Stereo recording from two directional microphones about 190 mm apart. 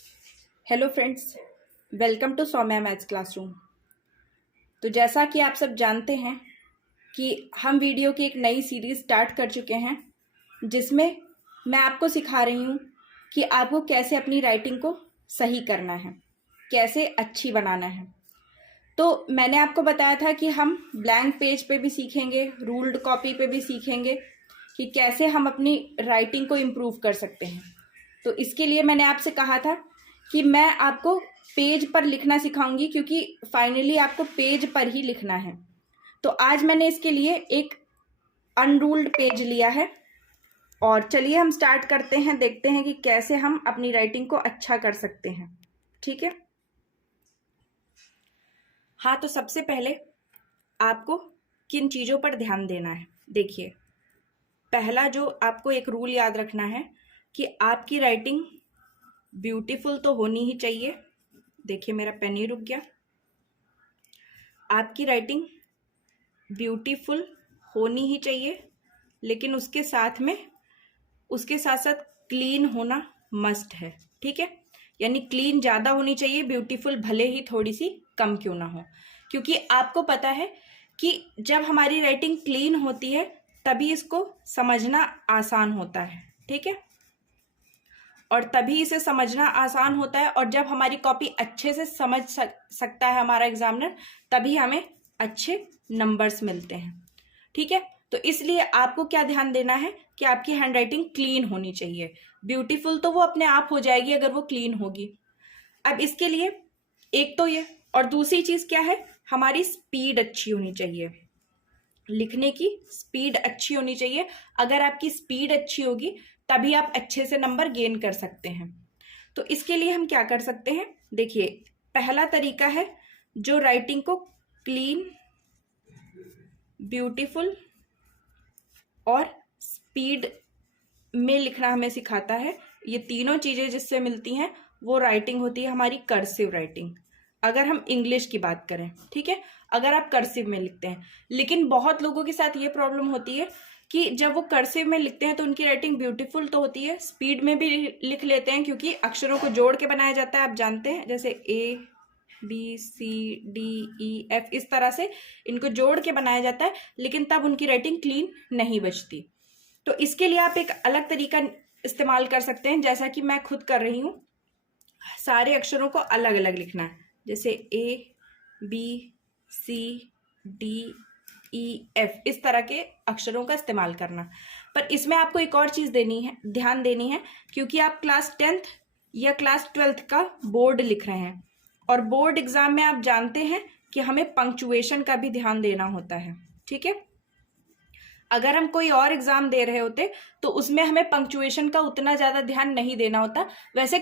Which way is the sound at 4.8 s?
20° right (ahead or behind).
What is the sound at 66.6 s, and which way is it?
A woman's voice, 35° right (ahead or behind).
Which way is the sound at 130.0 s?
35° right (ahead or behind).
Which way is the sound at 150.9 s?
35° right (ahead or behind).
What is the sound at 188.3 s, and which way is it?
Speech, 35° right (ahead or behind).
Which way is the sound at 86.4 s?
35° right (ahead or behind).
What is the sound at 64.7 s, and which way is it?
A woman's voice, 35° right (ahead or behind).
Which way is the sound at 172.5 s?
35° right (ahead or behind).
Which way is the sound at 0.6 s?
20° right (ahead or behind).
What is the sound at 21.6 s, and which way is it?
A woman's voice, 20° right (ahead or behind).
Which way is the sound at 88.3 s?
35° right (ahead or behind).